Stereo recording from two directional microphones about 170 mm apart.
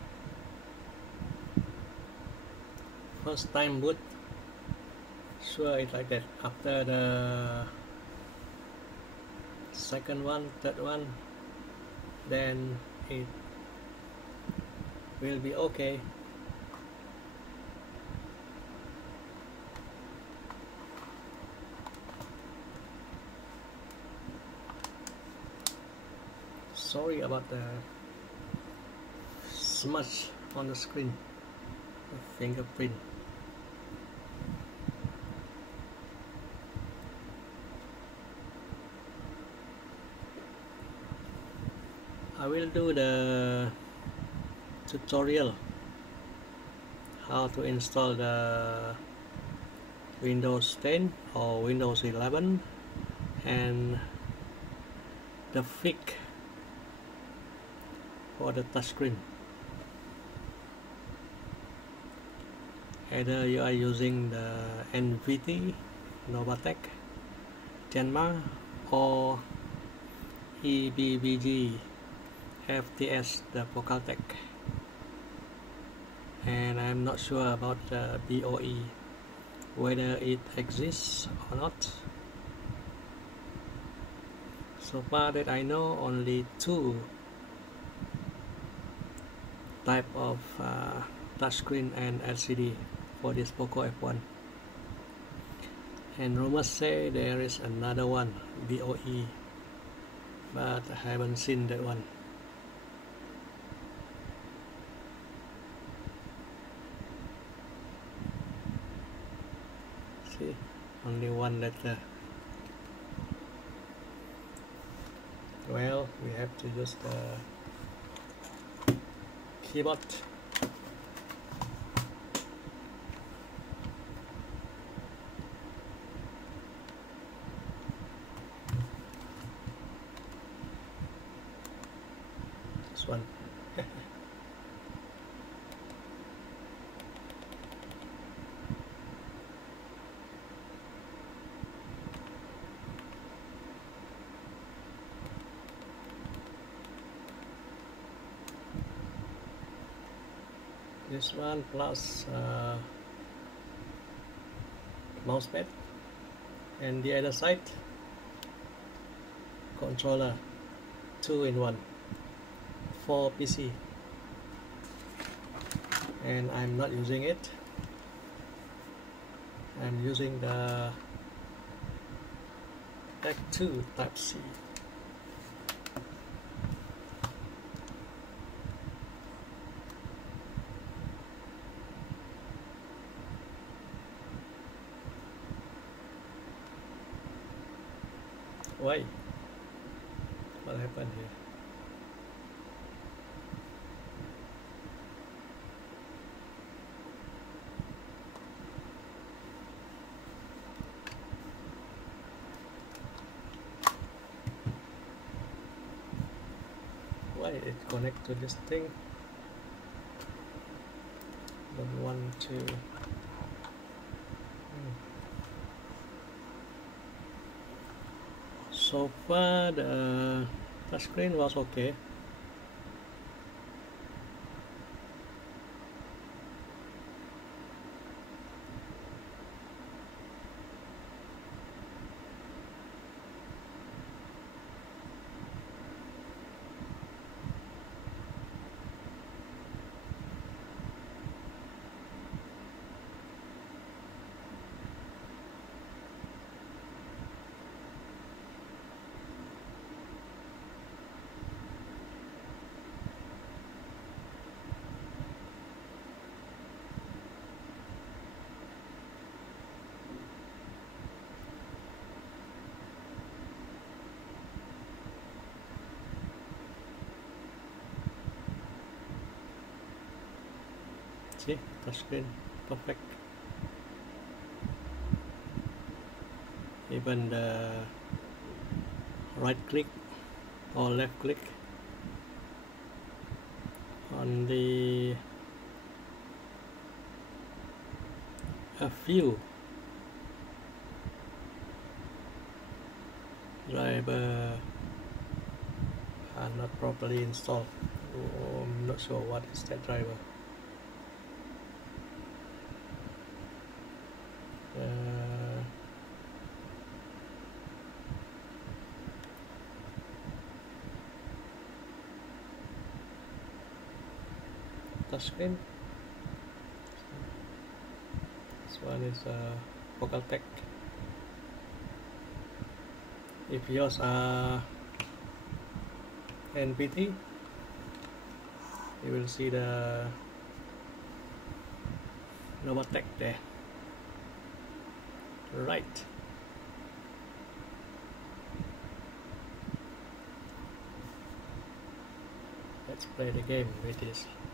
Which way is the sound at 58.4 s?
40° left (ahead or behind).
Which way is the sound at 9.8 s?
25° left (ahead or behind).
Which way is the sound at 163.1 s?
20° left (ahead or behind).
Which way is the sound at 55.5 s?
40° left (ahead or behind).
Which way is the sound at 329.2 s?
20° left (ahead or behind).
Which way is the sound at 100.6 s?
35° left (ahead or behind).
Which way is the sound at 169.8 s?
20° left (ahead or behind).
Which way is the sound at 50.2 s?
35° left (ahead or behind).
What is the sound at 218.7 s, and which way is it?
Mantra, 35° left (ahead or behind).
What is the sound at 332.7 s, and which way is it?
Speech, 45° left (ahead or behind).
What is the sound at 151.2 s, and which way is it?
Speech, 30° left (ahead or behind).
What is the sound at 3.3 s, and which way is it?
Speech, 25° left (ahead or behind).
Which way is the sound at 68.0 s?
40° left (ahead or behind).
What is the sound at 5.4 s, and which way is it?
Speech, 25° left (ahead or behind).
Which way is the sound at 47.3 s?
35° left (ahead or behind).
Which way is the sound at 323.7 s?
30° left (ahead or behind).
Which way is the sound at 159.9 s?
25° left (ahead or behind).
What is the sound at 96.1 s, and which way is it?
Speech, 35° left (ahead or behind).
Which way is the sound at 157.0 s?
25° left (ahead or behind).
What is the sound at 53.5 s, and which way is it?
Speech, 40° left (ahead or behind).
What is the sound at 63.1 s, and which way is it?
Speech, 35° left (ahead or behind).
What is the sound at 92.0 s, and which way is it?
Speech, 40° left (ahead or behind).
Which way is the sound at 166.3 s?
25° left (ahead or behind).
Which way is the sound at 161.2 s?
20° left (ahead or behind).